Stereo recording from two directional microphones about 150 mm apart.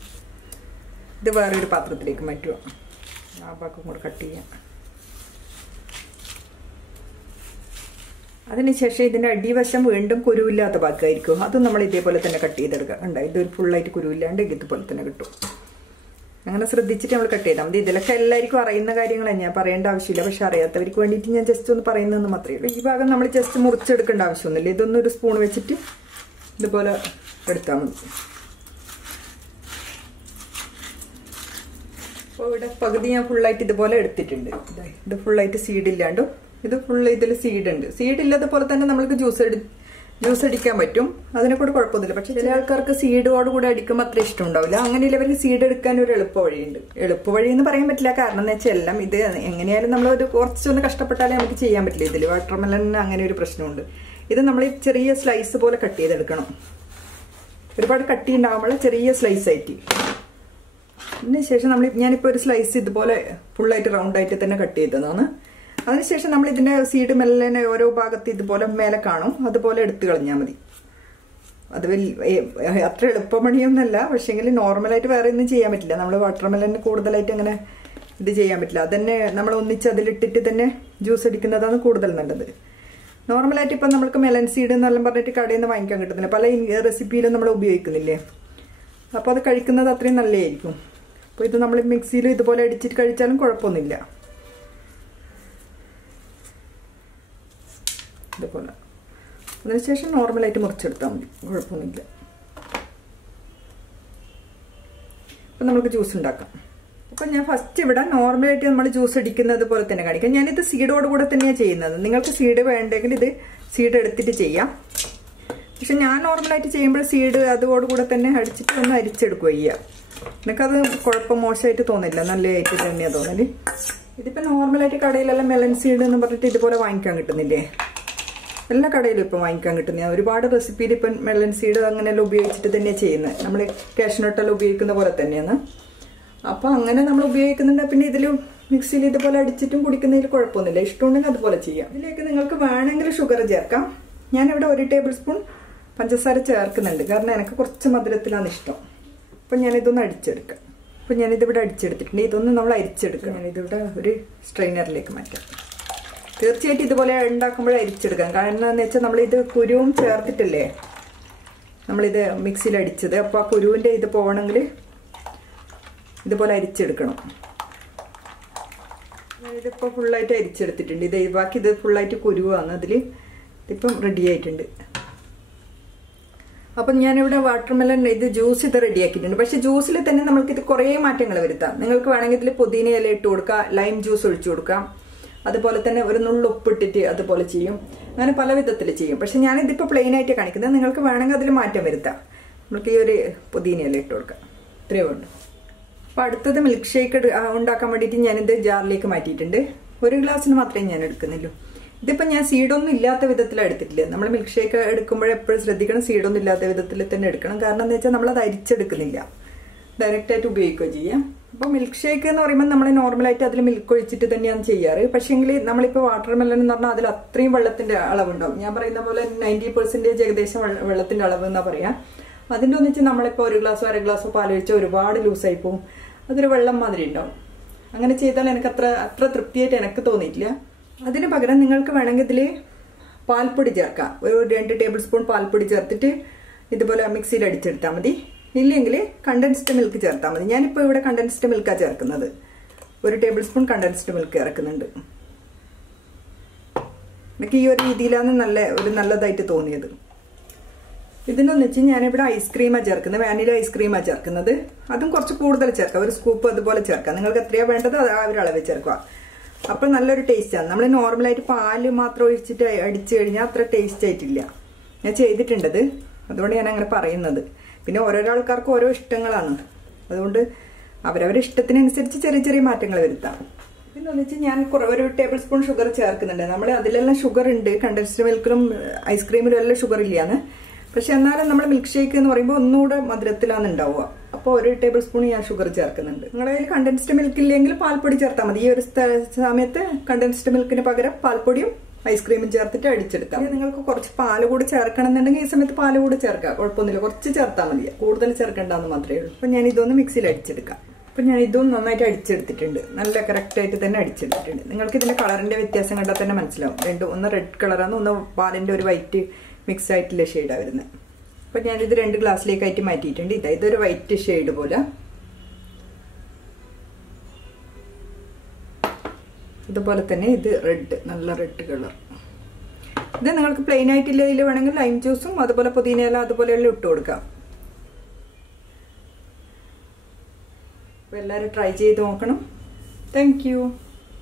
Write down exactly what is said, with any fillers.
ഇത് വേറൊരു പാത്രത്തിലേക്ക് മാറ്റുക. ആ ഭാഗം കൂടെ കട്ട് ചെയ്യാം. അതിനുശേഷം ഇതിൻ്റെ അടിവശം വീണ്ടും കുരുവില്ലാത്ത ഭാഗമായിരിക്കും. അതും നമ്മൾ ഇതേപോലെ തന്നെ കട്ട് ചെയ്തെടുക്കുക. ഉണ്ട്, ഇതൊരു ഫുള്ളായിട്ട് കുരുവില്ലാണ്ട് ഇതുപോലെ തന്നെ കിട്ടും. അങ്ങനെ ശ്രദ്ധിച്ചിട്ട് നമ്മൾ കട്ട് ചെയ്താൽ മതി. ഇതിലൊക്കെ എല്ലാവർക്കും അറിയുന്ന കാര്യങ്ങളാണ്, ഞാൻ പറയേണ്ട ആവശ്യമില്ല. പക്ഷെ അറിയാത്തവർക്ക് വേണ്ടിയിട്ട് ഞാൻ ജസ്റ്റ് ഒന്ന് പറയുന്നതെന്ന് മാത്രമേ ഉള്ളൂ. ഈ ഭാഗം നമ്മൾ ജസ്റ്റ് മുറിച്ചെടുക്കേണ്ട ആവശ്യമൊന്നുമില്ല. ഇതൊന്നും ഒരു സ്പൂൺ വെച്ചിട്ട് ഇതുപോലെ എടുത്താൽ മതി. അപ്പോൾ ഇവിടെ പകുതി ഞാൻ ഫുള്ളായിട്ട് ഇതുപോലെ എടുത്തിട്ടുണ്ട്. ഇത് ഫുള്ളായിട്ട് സീഡില്ലാണ്ടും ഇത് ഫുള്ള് ഇതിൽ സീഡ് ഉണ്ട്. സീഡ് ഇല്ലാത്ത പോലെ തന്നെ നമ്മൾക്ക് ജ്യൂസ് എടു ജ്യൂസ് അടിക്കാൻ പറ്റും. അതിനെ കൂടെ കുഴപ്പമൊന്നുമില്ല. പക്ഷെ ചില ആൾക്കാർക്ക് സീഡോട് കൂടെ അടിക്കുമ്പോൾ അത്ര ഇഷ്ടം ഉണ്ടാവില്ല. അങ്ങനെയുള്ളവർക്ക് സീഡ് എടുക്കാൻ ഒരു എളുപ്പ വഴിയുണ്ട്. എളുപ്പ വഴി എന്ന് പറയാൻ പറ്റില്ല. കാരണം എന്ന് വെച്ചാൽ എല്ലാം ഇത് എങ്ങനെയായാലും നമ്മൾ ഒരു കുറച്ചൊന്ന് കഷ്ടപ്പെട്ടാലേ നമുക്ക് ചെയ്യാൻ പറ്റില്ല. ഇതിൽ വാട്ടർമെലന് അങ്ങനെ ഒരു പ്രശ്നമുണ്ട്. ഇത് നമ്മൾ ചെറിയ സ്ലൈസ് പോലെ കട്ട് ചെയ്തെടുക്കണം. ഒരുപാട് കട്ടി ഉണ്ടാകുമ്പോൾ ചെറിയ സ്ലൈസ് ആയിട്ട്. അതിനുശേഷം നമ്മൾ ഞാനിപ്പോൾ ഒരു സ്ലൈസ് ഇതുപോലെ ഫുള്ളായിട്ട് റൗണ്ടായിട്ട് തന്നെ കട്ട് ചെയ്തതാണ്. അതിനുശേഷം നമ്മൾ ഇതിന്റെ സീഡ് മെല്ലനെ ഓരോ ഭാഗത്ത് ഇതുപോലെ മേലെ കാണും, അതുപോലെ എടുത്തു കളഞ്ഞാൽ മതി. അത് വലിയ അത്ര എളുപ്പമണിയൊന്നുമല്ല. പക്ഷേങ്കിൽ നോർമലായിട്ട് വേറെ ഒന്നും ചെയ്യാൻ പറ്റില്ല. നമ്മൾ വാട്ടർമെലന് കൂടുതലായിട്ട് അങ്ങനെ ഇത് ചെയ്യാൻ പറ്റില്ല. അതന്നെ നമ്മൾ ഒന്നിച്ച് അതിലിട്ടിട്ട് തന്നെ ജ്യൂസ് അടിക്കുന്നതാണ് കൂടുതൽ നല്ലത്. നോർമലായിട്ട് ഇപ്പം നമ്മൾക്ക് മെലൻ സീഡ് എന്നെല്ലാം പറഞ്ഞിട്ട് കടയിൽ നിന്ന് വാങ്ങിക്കാൻ കിട്ടുന്നില്ല. പല റെസിപ്പിയിലും നമ്മൾ ഉപയോഗിക്കുന്നില്ലേ. അപ്പോൾ അത് കഴിക്കുന്നത് അത്രയും നല്ലതായിരിക്കും. അപ്പോൾ ഇത് നമ്മൾ മിക്സിയിൽ ഇതുപോലെ അടിച്ചിട്ട് കഴിച്ചാലും കുഴപ്പമൊന്നുമില്ല. ഇതുപോലെ അതിനുശേഷം നോർമലായിട്ട് മുറിച്ചെടുത്താൽ മതി, കുഴപ്പമൊന്നുമില്ല. അപ്പം നമുക്ക് ജ്യൂസ് ഉണ്ടാക്കാം. അപ്പം ഞാൻ ഫസ്റ്റ് ഇവിടെ നോർമലായിട്ട് നമ്മൾ ജ്യൂസ് അടിക്കുന്നത് പോലെ തന്നെ കാണിക്കാം. ഞാനിത് സീഡോട് കൂടെ തന്നെയാണ് ചെയ്യുന്നത്. നിങ്ങൾക്ക് സീഡ് വേണ്ടെങ്കിൽ ഇത് സീഡ് എടുത്തിട്ട് ചെയ്യാം. പക്ഷെ ഞാൻ നോർമലായിട്ട് ചെയ്യുമ്പോൾ സീഡ് അതോടുകൂടെ തന്നെ അടിച്ചിട്ട് ഒന്ന് അരിച്ചെടുക്കുക ചെയ്യുക. എനിക്കത് കുഴപ്പം മോശമായിട്ട് തോന്നില്ല, നല്ലതായിട്ട് തന്നെയാണ് തോന്നല്. ഇതിപ്പോൾ നോർമലായിട്ട് കടയിലെല്ലാം മെലൻ സീഡ് എന്ന് പറഞ്ഞിട്ട് ഇതുപോലെ വാങ്ങിക്കാൻ കിട്ടുന്നില്ലേ. എല്ലാ കടയിലും ഇപ്പം വാങ്ങിക്കാൻ കിട്ടുന്ന ഒരുപാട് റെസിപ്പിയിൽ ഇപ്പം മെലൻ സീഡ് അങ്ങനെയെല്ലാം ഉപയോഗിച്ചിട്ട് തന്നെയാണ് ചെയ്യുന്നത്. നമ്മൾ കാഷ്നട്ടെല്ലാം ഉപയോഗിക്കുന്ന പോലെ തന്നെയാണ്. അപ്പോൾ അങ്ങനെ നമ്മൾ ഉപയോഗിക്കുന്നുണ്ട്. പിന്നെ ഇതിൽ മിക്സിയിൽ ഇതുപോലെ അടിച്ചിട്ടും കുടിക്കുന്നതിൽ കുഴപ്പമൊന്നുമില്ല. ഇഷ്ടമുണ്ടെങ്കിൽ അതുപോലെ ചെയ്യാം. ഇതിലേക്ക് നിങ്ങൾക്ക് വേണമെങ്കിൽ ഷുഗർ ചേർക്കാം. ഞാനിവിടെ ഒരു ടേബിൾ സ്പൂൺ പഞ്ചസാര ചേർക്കുന്നുണ്ട്. കാരണം എനിക്ക് കുറച്ച് മധുരത്തിലാണ് ഇഷ്ടം. അപ്പം ഞാനിതൊന്ന് അടിച്ചെടുക്കാം. അപ്പം ഞാനിതിവിടെ അടിച്ചെടുത്തിട്ടുണ്ട്. ഇതൊന്ന് നമ്മൾ അരിച്ചെടുക്കാം. ഞാനിതിവിടെ ഒരു സ്ട്രെയിനറിലേക്ക് മാറ്റാം. തീർച്ചയായിട്ടും ഇതുപോലെ ഉണ്ടാക്കുമ്പോൾ അരിച്ചെടുക്കാം. കാരണം എന്താണെന്ന് വെച്ചാൽ നമ്മളിത് കുരുവും ചേർത്തിട്ടല്ലേ നമ്മളിത് മിക്സിയിൽ അടിച്ചത്. അപ്പോൾ ആ കുരുവിൻ്റെ ഇത് പോകണമെങ്കിൽ ഇതുപോലെ അരിച്ചെടുക്കണം. ഇതിപ്പോൾ ഫുള്ളായിട്ട് അരിച്ചെടുത്തിട്ടുണ്ട്. ഇത് ബാക്കി ഇത് ഫുള്ളായിട്ട് കുരുവാണ്. അതിൽ ഇതിപ്പം റെഡി ആയിട്ടുണ്ട്. അപ്പം ഞാനിവിടെ വാട്ടർമെലൺ ഇത് ജ്യൂസ് ഇത് റെഡിയാക്കിയിട്ടുണ്ട്. പക്ഷെ ജ്യൂസിൽ തന്നെ നമുക്ക് ഇത് കുറേ മാറ്റങ്ങൾ വരുത്താം. നിങ്ങൾക്ക് വേണമെങ്കിൽ ഇതിൽ പുതിന ഇല ഇട്ട് കൊടുക്കാം, ലൈം ജ്യൂസ് ഒഴിച്ചു കൊടുക്കാം, അതുപോലെ തന്നെ ഒരു നുള്ളു ഉപ്പിട്ടിട്ട് അതുപോലെ ചെയ്യും. അങ്ങനെ പല വിധത്തിൽ ചെയ്യും. പക്ഷെ ഞാനിതിപ്പോൾ പ്ലെയിൻ ആയിട്ട് കാണിക്കുന്നത്. നിങ്ങൾക്ക് വേണമെങ്കിൽ അതിൽ മാറ്റം വരുത്താം. നമുക്ക് ഈ ഒരു പുതിന ഇല ഇട്ട് കൊടുക്കാം. ഇത്രയേ ഉള്ളൂ. അപ്പം അടുത്തത് മിൽക്ക് ഷേക്ക് ഉണ്ടാക്കാൻ വേണ്ടിയിട്ട് ഞാനിത് ജാറിലേക്ക് മാറ്റിയിട്ടുണ്ട്. ഒരു ഗ്ലാസ്സിന് മാത്രമേ ഞാൻ എടുക്കുന്നുള്ളൂ. ഇതിപ്പോൾ ഞാൻ സീഡൊന്നും ഇല്ലാത്ത വിധത്തിലാണ് എടുത്തിട്ടില്ല. നമ്മൾ മിൽക്ക് ഷേക്ക് എടുക്കുമ്പോൾ എപ്പോഴും ശ്രദ്ധിക്കണം, സീഡൊന്നും ഇല്ലാത്ത വിധത്തിൽ തന്നെ എടുക്കണം. കാരണം എന്താ വെച്ചാൽ നമ്മളത് അരിച്ചെടുക്കുന്നില്ല, ഡയറക്റ്റായിട്ട് ഉപയോഗിക്കുകയോ ചെയ്യാം. അപ്പോൾ മിൽക്ക് ഷേക്ക് എന്ന് പറയുമ്പോൾ നമ്മൾ നോർമലായിട്ട് അതിൽ മിൽക്ക് ഒഴിച്ചിട്ട് തന്നെയാണ് ചെയ്യാറ്. പക്ഷേങ്കിൽ നമ്മളിപ്പോൾ വാട്ടർമെലൺ എന്ന് പറഞ്ഞാൽ അതിൽ അത്രയും വെള്ളത്തിന്റെ അളവുണ്ടാവും. ഞാൻ പറയുന്ന പോലെ നയൻറ്റി പെർസെന്റേജ് ഏകദേശം വെള്ളത്തിന്റെ അളവ് എന്നാ പറയാം. അതിൻ്റെ ഒന്നിച്ച് നമ്മളിപ്പോൾ ഒരു ഗ്ലാസ്സോ അര ഗ്ലാസ്സോ പാലൊഴിച്ചാൽ ഒരുപാട് ലൂസായി പോവും. അതൊരു വെള്ളം മാതിരി ഉണ്ടാവും. അങ്ങനെ ചെയ്താൽ എനിക്ക് അത്ര അത്ര തൃപ്തിയായിട്ട് എനിക്ക് തോന്നിയിട്ടില്ല. അതിന് പകരം നിങ്ങൾക്ക് വേണമെങ്കിൽ ഇതിൽ പാൽപ്പൊടി ചേർക്കാം. ഒരു രണ്ട് ടേബിൾ സ്പൂൺ പാൽപ്പൊടി ചേർത്തിട്ട് ഇതുപോലെ മിക്സിയിൽ അടിച്ചെടുത്താൽ മതി. ഇല്ലെങ്കിൽ കണ്ടൻസ്ഡ് മിൽക്ക് ചേർത്താൽ മതി. ഞാനിപ്പോൾ ഇവിടെ കണ്ടൻസ്ഡ് മിൽക്കാണ് ചേർക്കുന്നത്. ഒരു ടേബിൾ സ്പൂൺ കണ്ടൻസ്ഡ് മിൽക്ക് ചേർക്കുന്നുണ്ട്. എനിക്ക് ഈ ഒരു രീതിയിലാണ് നല്ല ഒരു നല്ലതായിട്ട് തോന്നിയത്. ഇതിനൊന്ന് വെച്ച് ഞാനിവിടെ ഐസ്ക്രീമാണ് ചേർക്കുന്നത്, വാനില ഐസ്ക്രീമാണ് ചേർക്കുന്നത്. അതും കുറച്ച് കൂടുതൽ ചേർക്കാം, ഒരു സ്കൂപ്പ് അതുപോലെ ചേർക്കാം. നിങ്ങൾക്ക് എത്രയാണ് വേണ്ടത് ആ ഒരു അളവ് ചേർക്കുക. അപ്പം നല്ലൊരു ടേസ്റ്റാണ്. നമ്മൾ നോർമലായിട്ട് പാല് മാത്രം ഒഴിച്ചിട്ട് അടിച്ചു കഴിഞ്ഞാൽ അത്ര ടേസ്റ്റ് ആയിട്ടില്ല. ഞാൻ ചെയ്തിട്ടുണ്ടത്, അതുകൊണ്ട് ഞാൻ അങ്ങനെ പറയുന്നത്. പിന്നെ ഓരോരോ ആൾക്കാർക്ക് ഓരോ ഇഷ്ടങ്ങളാണ്. അതുകൊണ്ട് അവരവരുടെ ഇഷ്ടത്തിനനുസരിച്ച് ചെറിയ ചെറിയ മാറ്റങ്ങൾ വരുത്താം. പിന്നെന്ന് വെച്ചാൽ ഞാൻ ഒരു ടേബിൾ സ്പൂൺ ഷുഗർ ചേർക്കുന്നുണ്ട്. നമ്മൾ അതിലെല്ലാം ഷുഗർ ഉണ്ട്, കണ്ടൻസ്ഡ് മിൽക്കിലും ഐസ്ക്രീമിലും എല്ലാം ഷുഗർ ഇല്ലാന്ന്. പക്ഷെ എന്നാലും നമ്മൾ മിൽക്ക് ഷേക്ക് എന്ന് പറയുമ്പോൾ ഒന്നുകൂടെ മധുരത്തിലാണ് ഉണ്ടാവുക. അപ്പോൾ ഒരു ടേബിൾ സ്പൂൺ ഞാൻ ഷുഗർ ചേർക്കുന്നുണ്ട്. നിങ്ങളുടെ കയ്യിൽ കണ്ടൻസ്ഡ് മിൽക്ക് ഇല്ലെങ്കിൽ പാൽപ്പൊടി ചേർത്താൽ മതി. ഈ ഒരു സമയത്ത് കണ്ടൻസ്ഡ് മിൽക്കിന് പകരം പാൽപ്പൊടിയും ഐസ്ക്രീമും ചേർത്തിട്ട് അടിച്ചെടുക്കാം. നിങ്ങൾക്ക് കുറച്ച് പാല് കൂടി ചേർക്കണം എന്നുണ്ടെങ്കിൽ ഈ സമയത്ത് പാല് കൂടി ചേർക്കാം, കുഴപ്പമൊന്നുമില്ല. കുറച്ച് ചേർത്താൽ മതി, കൂടുതൽ ചേർക്കേണ്ടെന്ന് മാത്രമേ ഉള്ളൂ. അപ്പം ഞാൻ ഇതൊന്ന് മിക്സിയിൽ അടിച്ചെടുക്കാം. അപ്പം ഞാൻ ഇതും നന്നായിട്ട് അടിച്ചെടുത്തിട്ടുണ്ട്, നല്ല കറക്റ്റായിട്ട് തന്നെ അടിച്ചെടുത്തിട്ടുണ്ട്. നിങ്ങൾക്ക് ഇതിന്റെ കളറിന്റെ വ്യത്യാസം കണ്ടാൽ തന്നെ മനസ്സിലാവും. രണ്ടും ഒന്ന് റെഡ് കളറാണ്, ഒന്ന് പാലിന്റെ ഒരു വൈറ്റ് മിക്സ് ആയിട്ടുള്ള ഷെയ്ഡാണ് വരുന്നത്. അപ്പം ഞാനിത് രണ്ട് ഗ്ലാസ്സിലേക്കായിട്ട് മാറ്റിയിട്ടുണ്ട്. ഇതാ ഇതൊരു വൈറ്റ് ഷെയ്ഡ് പോലെ ഇതുപോലെ തന്നെ ഇത് റെഡ്, നല്ല റെഡ് കളർ. ഇത് നിങ്ങൾക്ക് പ്ലെയിൻ ആയിട്ടില്ല, ഇതിൽ വേണമെങ്കിൽ ലൈം ജ്യൂസും അതുപോലെ പുതിനയില അതുപോലെയുള്ള ഇട്ട് കൊടുക്കാം. അപ്പോൾ എല്ലാവരും ട്രൈ ചെയ്ത് നോക്കണം. Thank you.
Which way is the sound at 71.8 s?
25° right (ahead or behind).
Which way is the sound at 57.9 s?
20° right (ahead or behind).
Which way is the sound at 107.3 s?
25° right (ahead or behind).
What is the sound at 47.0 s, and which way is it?
Speech, 20° right (ahead or behind).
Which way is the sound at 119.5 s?
25° right (ahead or behind).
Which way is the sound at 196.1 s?
20° right (ahead or behind).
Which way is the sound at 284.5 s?
30° right (ahead or behind).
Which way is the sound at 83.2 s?
25° right (ahead or behind).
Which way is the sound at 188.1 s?
30° right (ahead or behind).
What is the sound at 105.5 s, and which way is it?
Speech, 25° right (ahead or behind).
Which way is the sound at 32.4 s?
35° right (ahead or behind).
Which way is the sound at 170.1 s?
30° right (ahead or behind).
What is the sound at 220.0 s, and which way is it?
Speech, 30° right (ahead or behind).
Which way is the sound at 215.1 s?
25° right (ahead or behind).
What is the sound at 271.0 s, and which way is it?
A woman's voice, 25° right (ahead or behind).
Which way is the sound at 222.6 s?
30° right (ahead or behind).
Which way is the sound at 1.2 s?
20° right (ahead or behind).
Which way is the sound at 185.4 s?
30° right (ahead or behind).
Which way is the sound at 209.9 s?
30° right (ahead or behind).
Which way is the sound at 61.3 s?
25° right (ahead or behind).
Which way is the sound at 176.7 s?
25° right (ahead or behind).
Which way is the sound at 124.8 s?
30° right (ahead or behind).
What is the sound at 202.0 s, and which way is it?
Speech, 30° right (ahead or behind).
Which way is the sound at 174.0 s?
30° right (ahead or behind).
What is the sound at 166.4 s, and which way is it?
Speech, 25° right (ahead or behind).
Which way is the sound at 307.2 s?
30° right (ahead or behind).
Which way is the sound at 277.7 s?
25° right (ahead or behind).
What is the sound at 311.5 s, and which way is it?
A woman's voice, 25° right (ahead or behind).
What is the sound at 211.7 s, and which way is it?
Speech, 25° right (ahead or behind).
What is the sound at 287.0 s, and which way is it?
A woman's voice, 30° right (ahead or behind).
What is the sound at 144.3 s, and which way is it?
Speech, 25° right (ahead or behind).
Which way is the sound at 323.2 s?
25° right (ahead or behind).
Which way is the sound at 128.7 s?
25° right (ahead or behind).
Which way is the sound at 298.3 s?
30° right (ahead or behind).